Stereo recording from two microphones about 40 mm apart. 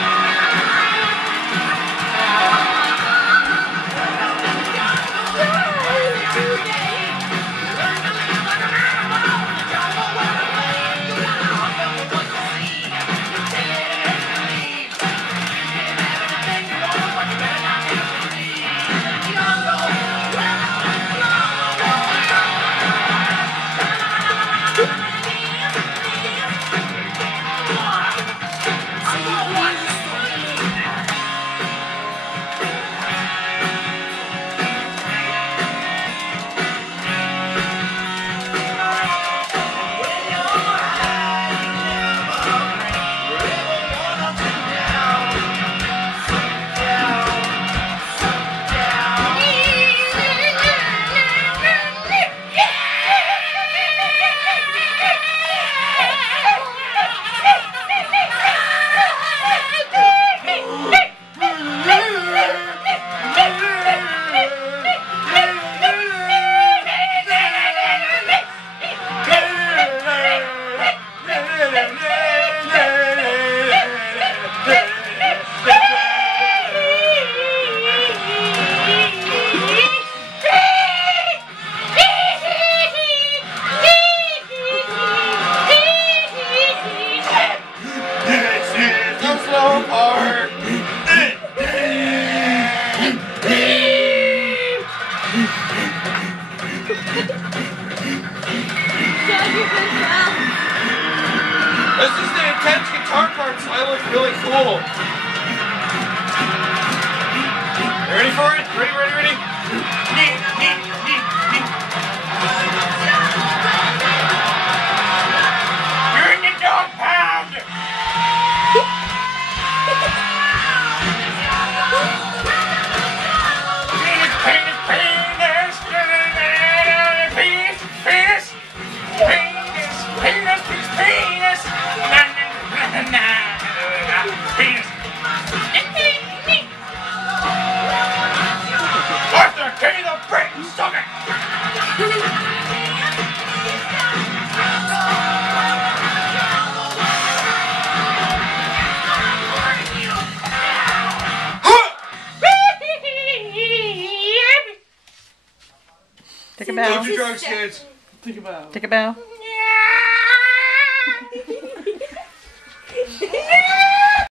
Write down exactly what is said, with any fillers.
This is the intense guitar part, so I look really cool. You ready for it? Ready, ready, ready? Neat, neat, neat, neat. You're in the dog pound! Penis, penis, penis, penis, penis, penis, penis, penis, penis. Penis. Arthur, give me the brick, suck it! Take a bow. Don't do drugs, kids. Take a bow. Take a bow.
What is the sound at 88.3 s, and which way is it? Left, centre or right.
Music, centre.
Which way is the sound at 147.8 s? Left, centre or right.
Centre.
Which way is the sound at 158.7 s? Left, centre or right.
Centre.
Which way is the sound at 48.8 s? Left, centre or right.
Centre.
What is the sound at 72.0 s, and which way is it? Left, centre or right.
Music, centre.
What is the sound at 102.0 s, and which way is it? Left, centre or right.
Music, centre.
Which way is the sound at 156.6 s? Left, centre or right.
Left.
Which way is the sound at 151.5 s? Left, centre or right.
Centre.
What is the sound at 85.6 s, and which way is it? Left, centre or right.
Music, centre.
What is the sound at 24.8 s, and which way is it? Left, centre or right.
Music, centre.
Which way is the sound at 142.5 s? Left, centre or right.
Centre.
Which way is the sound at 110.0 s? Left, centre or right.
Centre.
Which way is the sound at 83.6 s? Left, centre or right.
Centre.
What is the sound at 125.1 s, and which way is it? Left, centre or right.
Music, centre.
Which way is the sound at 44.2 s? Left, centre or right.
Centre.